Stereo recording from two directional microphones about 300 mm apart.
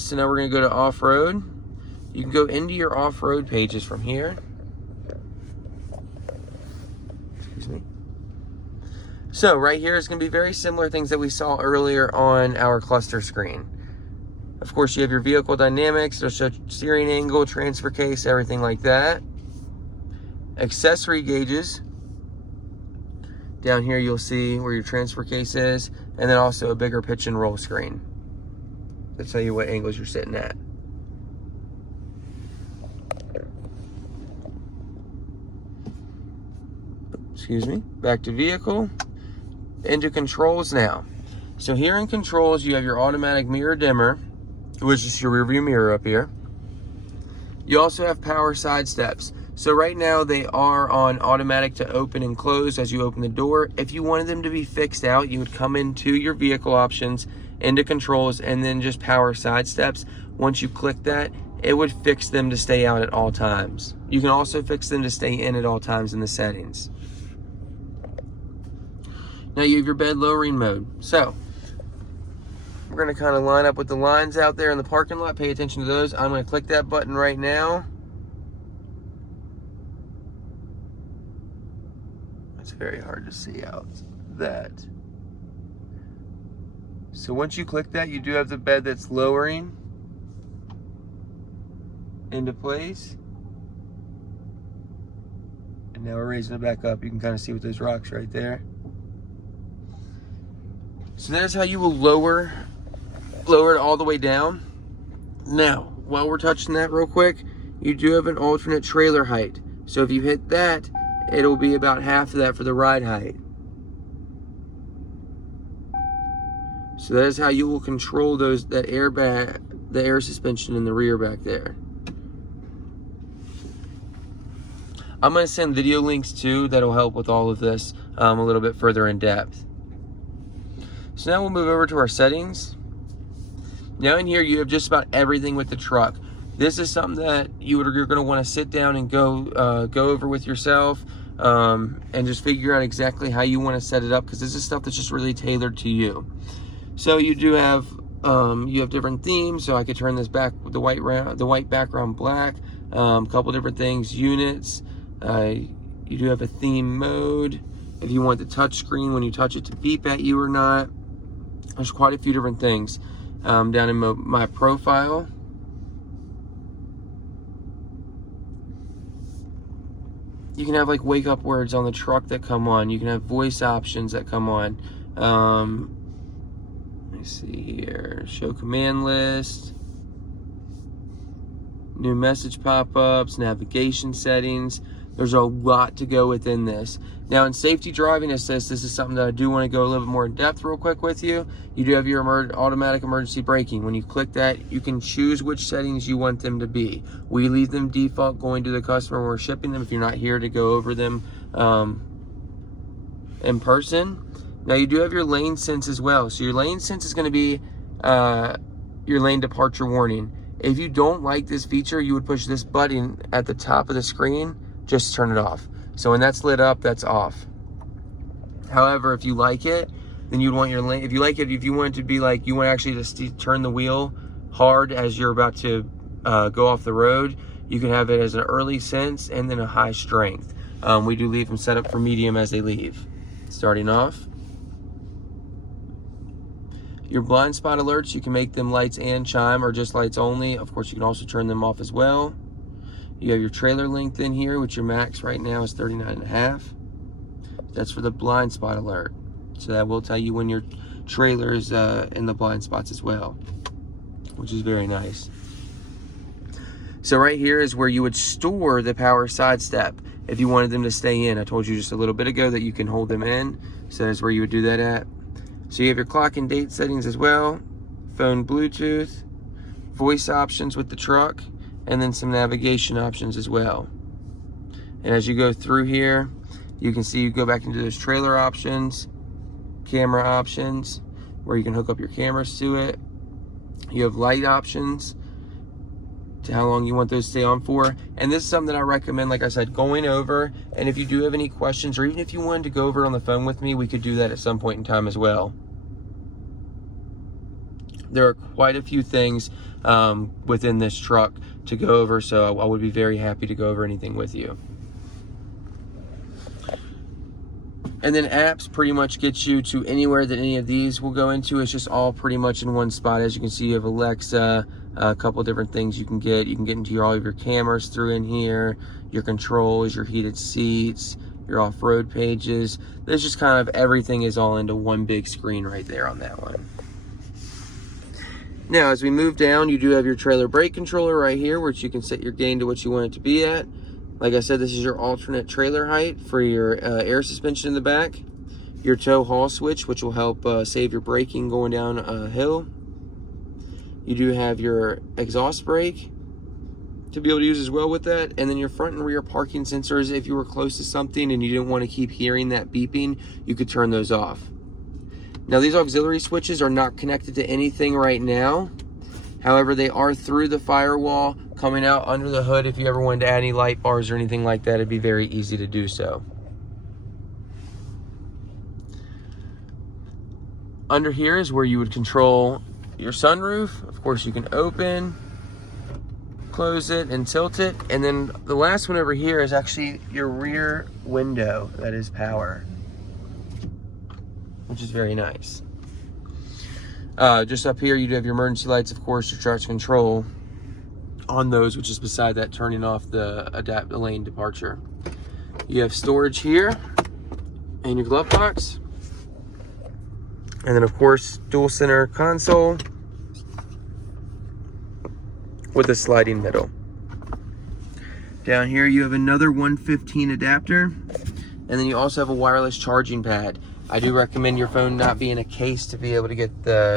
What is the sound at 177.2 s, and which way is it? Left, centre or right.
Speech, centre.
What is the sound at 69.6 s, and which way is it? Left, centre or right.
Speech, centre.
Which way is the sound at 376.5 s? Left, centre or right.
Centre.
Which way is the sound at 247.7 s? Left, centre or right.
Centre.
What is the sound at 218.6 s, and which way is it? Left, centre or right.
Speech, centre.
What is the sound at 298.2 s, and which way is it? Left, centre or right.
Speech, left.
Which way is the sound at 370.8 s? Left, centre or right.
Centre.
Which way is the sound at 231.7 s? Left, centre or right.
Centre.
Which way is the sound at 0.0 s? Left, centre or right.
Centre.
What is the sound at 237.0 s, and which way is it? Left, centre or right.
Speech, centre.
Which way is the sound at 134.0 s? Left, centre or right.
Centre.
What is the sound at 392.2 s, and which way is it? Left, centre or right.
Speech, centre.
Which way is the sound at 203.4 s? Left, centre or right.
Centre.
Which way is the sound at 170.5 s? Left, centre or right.
Centre.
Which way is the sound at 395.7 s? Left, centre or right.
Centre.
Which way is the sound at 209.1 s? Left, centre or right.
Centre.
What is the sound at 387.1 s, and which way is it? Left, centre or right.
Speech, centre.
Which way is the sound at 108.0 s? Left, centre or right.
Centre.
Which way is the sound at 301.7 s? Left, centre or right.
Left.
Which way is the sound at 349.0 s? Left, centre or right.
Centre.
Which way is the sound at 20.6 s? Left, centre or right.
Centre.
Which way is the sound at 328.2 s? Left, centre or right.
Centre.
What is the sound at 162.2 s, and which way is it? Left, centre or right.
Speech, centre.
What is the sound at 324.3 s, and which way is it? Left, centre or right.
Speech, centre.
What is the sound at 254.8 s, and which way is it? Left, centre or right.
Speech, centre.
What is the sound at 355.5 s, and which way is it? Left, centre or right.
Speech, centre.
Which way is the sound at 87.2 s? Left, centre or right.
Centre.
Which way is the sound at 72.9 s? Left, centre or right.
Centre.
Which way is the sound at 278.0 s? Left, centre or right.
Centre.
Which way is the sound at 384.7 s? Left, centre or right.
Left.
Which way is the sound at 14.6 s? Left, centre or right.
Centre.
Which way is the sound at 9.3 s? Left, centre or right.
Centre.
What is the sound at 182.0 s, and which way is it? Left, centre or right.
Speech, centre.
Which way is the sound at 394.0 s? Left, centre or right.
Centre.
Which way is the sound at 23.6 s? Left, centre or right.
Centre.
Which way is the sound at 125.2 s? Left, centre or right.
Centre.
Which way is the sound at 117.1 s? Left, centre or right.
Centre.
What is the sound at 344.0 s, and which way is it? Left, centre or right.
Speech, centre.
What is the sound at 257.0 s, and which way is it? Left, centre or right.
Speech, centre.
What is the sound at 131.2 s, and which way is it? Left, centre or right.
Speech, centre.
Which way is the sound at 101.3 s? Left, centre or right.
Centre.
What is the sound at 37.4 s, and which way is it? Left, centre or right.
Speech, centre.